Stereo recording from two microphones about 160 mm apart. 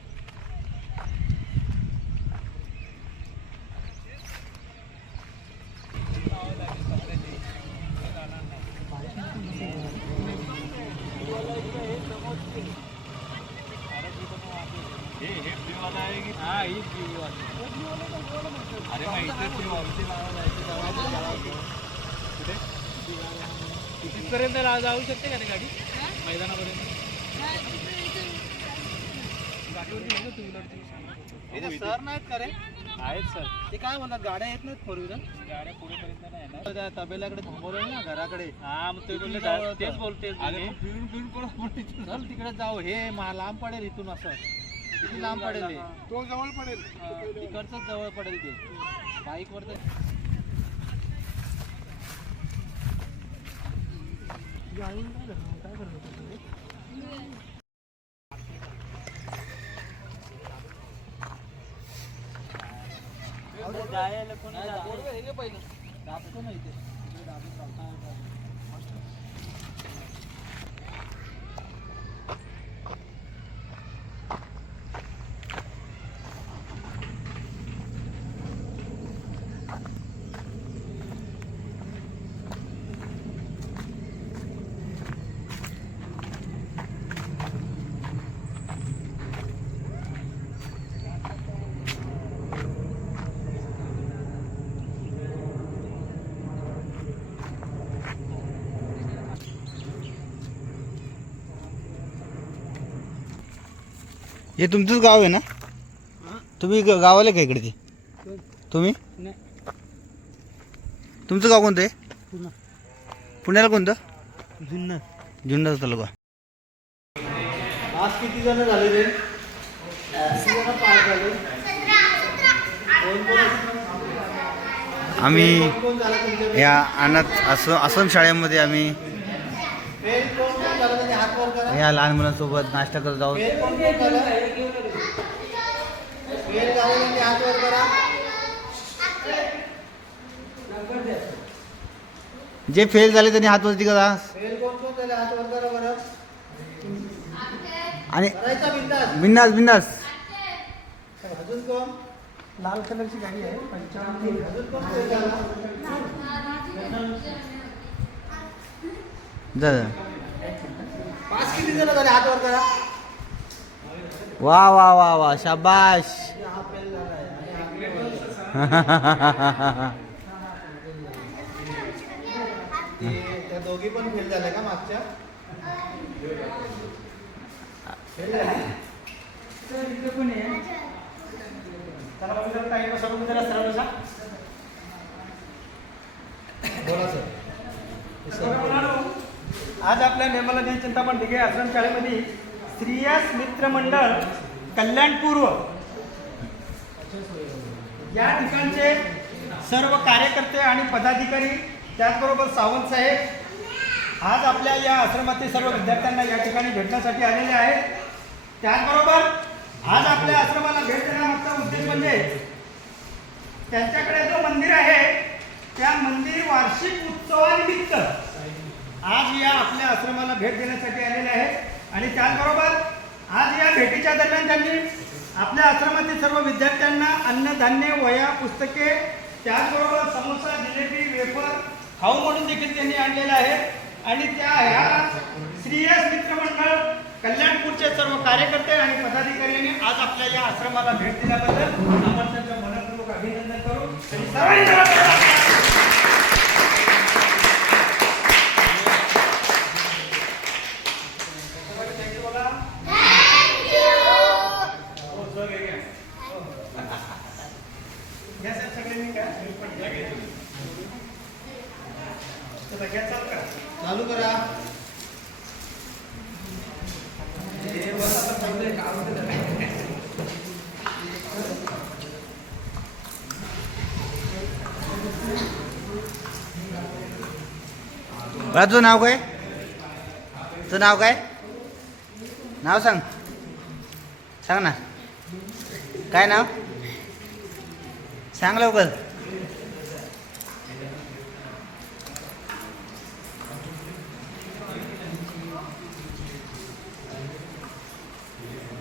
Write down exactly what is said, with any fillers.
हाँ ही अरे मैं इथे तिथपर्यंत जाऊ शकते का गाडी मैदानापर्यंत सर नाहीत का रे आहेत सर ते काय बोलतात गाड्या आहेत ना फोर व्हीलर गाड्या पुढेपर्यंत नाही ना त्या तबेल्याकडे थांबवलं ना घराकडे हा मग ते बोलले तेच बोलते फिरून फिरून चल तिकडे जाऊ हे लांब पडेल इथून असं किती लांब पडेल तो जवळ पडेल तिकडचंच जवळ पडेल ते बाईकवर तर काय जायला कोण हे पहिलं दाबतो ना इथे दाबून चालता हे तुमचंच गाव आहे ना तुम्ही गावाला का इकडे ते तुम्ही तुमचं गाव कोणतं आहे पुण्याला कोणतं जुन्नर जुन्नर तालुका आज किती जण झाले रे पाच झाले आम्ही या अनाथ आश्रम आश्रम शाळेमध्ये आम्ही या लहान मुलांसोबत नाश्ता करत आहोत जे फेल झाले त्यांनी हात वरती करा आणि बिंदास बिंदास लाल कलरची गाडी आहे पाच किती जण झाले हात वर करा वा वा वा वा शाबाश त्या दोघी पण फेल झाल्या का मागच्या फेल झाल्या बोला सर आज आपल्या निर्मला देवी चिंतामण दिघे आश्रम शाळेमध्ये स्त्रियास मित्र मंडळ कल्याणपूर्व या ठिकाणचे सर्व कार्यकर्ते आणि पदाधिकारी त्याचबरोबर सावंत साहेब आज आपल्या या आश्रमातील सर्व विद्यार्थ्यांना या ठिकाणी भेटण्यासाठी आलेले आहेत. त्याचबरोबर आज आपल्या आश्रमाला भेट देण्यामागचा उद्देश म्हणजे त्यांच्याकडे जो मंदिर आहे त्या मंदिर वार्षिक उत्सवानिमित्त आज या आपल्या आश्रमाला भेट देण्यासाठी आलेले आहेत. आणि त्याचबरोबर आज या भेटीच्या दरम्यान त्यांनी आपल्या आश्रमातील सर्व विद्यार्थ्यांना अन्नधान्य, वह्या, पुस्तके, त्याचबरोबर समोसा, जिलेबी, वेफर, खाऊ म्हणून देखील त्यांनी आणलेला आहे. आणि त्या ह्या श्रीयस मित्रमंडळ कल्याणपूरचे सर्व कार्यकर्ते आणि पदाधिकाऱ्यांनी आज आपल्या या आश्रमाला भेट दिल्याबद्दल आपण त्यांचं मनपूर्वक अभिनंदन करू. चालू करा. बा तुझं नाव काय? तुझं नाव काय? नाव सांग सांग ना. काय नाव सांग लवकर.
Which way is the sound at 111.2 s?
30° left (ahead or behind).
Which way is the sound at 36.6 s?
5° right (ahead or behind).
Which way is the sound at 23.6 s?
35° left (ahead or behind).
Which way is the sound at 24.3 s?
65° left (ahead or behind).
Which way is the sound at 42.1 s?
5° right (ahead or behind).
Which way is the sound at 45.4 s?
Centre (ahead or behind).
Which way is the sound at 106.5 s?
40° left (ahead or behind).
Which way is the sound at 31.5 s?
Centre (ahead or behind).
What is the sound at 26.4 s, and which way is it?
Vehicle, 65° left (ahead or behind).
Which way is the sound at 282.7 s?
5° right (ahead or behind).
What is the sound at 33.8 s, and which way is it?
Speech, 10° right (ahead or behind).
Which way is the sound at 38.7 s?
5° left (ahead or behind).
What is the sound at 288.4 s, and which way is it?
A man's voice, centre (ahead or behind).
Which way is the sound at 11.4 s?
Centre (ahead or behind).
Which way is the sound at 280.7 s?
Centre (ahead or behind).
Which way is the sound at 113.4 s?
20° left (ahead or behind).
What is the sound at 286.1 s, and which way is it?
A man's voice, 5° right (ahead or behind).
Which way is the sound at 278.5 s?
Centre (ahead or behind).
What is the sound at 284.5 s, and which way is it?
A man's voice, 5° right (ahead or behind).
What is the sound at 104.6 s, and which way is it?
Speech, 35° left (ahead or behind).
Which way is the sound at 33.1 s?
35° right (ahead or behind).